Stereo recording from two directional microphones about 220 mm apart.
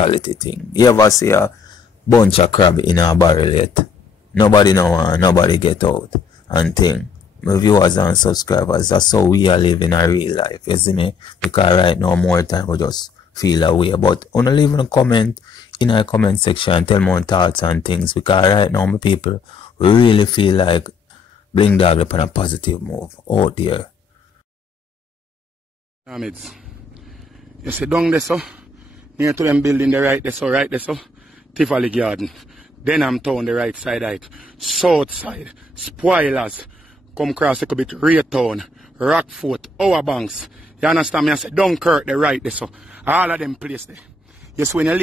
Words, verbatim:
quality thing. You ever see a bunch of crab in a barrel yet? Nobody know uh, nobody get out and thing. My viewers and subscribers, that's how we are living a real life, you see me? Because right now more time we just feel away. But only leave a comment in our comment section, tell me thoughts and things, because right now my people we really feel like Bling Dog upon a positive move out there. Amids. You see down there so, near to them building the right there so, right there so, Tivoli Garden. Then I'm town the right side out. South side, spoilers, come across a bit Raytown, Rockfort, Our Banks. You understand me? I say Dunkirk the right there so, all of them place there. You see when you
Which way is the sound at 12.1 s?
5° left (ahead or behind).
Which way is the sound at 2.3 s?
25° left (ahead or behind).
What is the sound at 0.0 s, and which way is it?
Speech, 25° left (ahead or behind).